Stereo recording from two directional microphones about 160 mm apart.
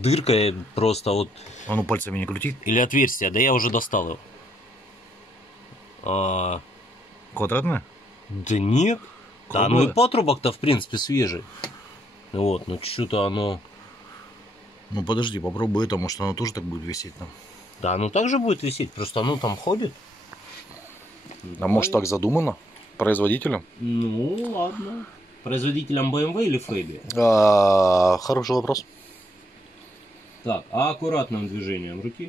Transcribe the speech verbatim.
Дырка просто вот... А ну пальцами не крути. Или отверстие, да я уже достал его. А... Квадратная? Да нет. Да, ну и патрубок-то в принципе свежий. Вот, ну что-то оно... Ну подожди, попробуй это, может оно тоже так будет висеть там. Да, оно также будет висеть, просто оно там ходит. А да, может так задумано производителем? Ну ладно. Производителем бэ эм вэ или Фэби? А, хороший вопрос. Так, а аккуратным движением руки?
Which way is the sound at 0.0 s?
40° left (ahead or behind).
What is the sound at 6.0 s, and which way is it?
Speech, 45° left (ahead or behind).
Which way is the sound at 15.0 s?
30° left (ahead or behind).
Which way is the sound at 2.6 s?
55° left (ahead or behind).